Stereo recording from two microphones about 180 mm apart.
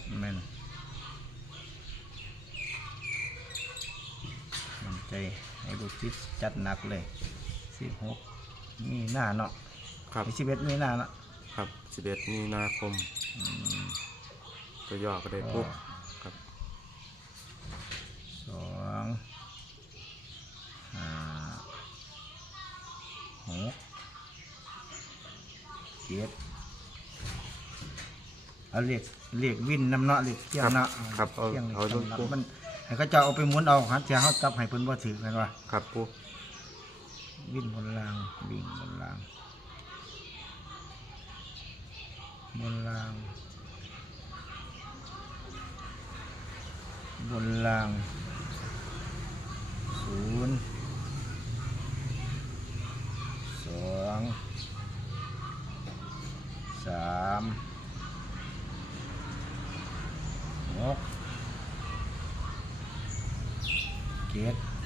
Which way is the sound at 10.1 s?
10° right (ahead or behind).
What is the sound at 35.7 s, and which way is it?
Speech, 15° right (ahead or behind).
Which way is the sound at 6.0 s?
Centre (ahead or behind).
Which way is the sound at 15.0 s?
10° right (ahead or behind).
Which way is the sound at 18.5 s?
5° left (ahead or behind).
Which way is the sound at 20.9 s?
Centre (ahead or behind).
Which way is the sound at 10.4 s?
Centre (ahead or behind).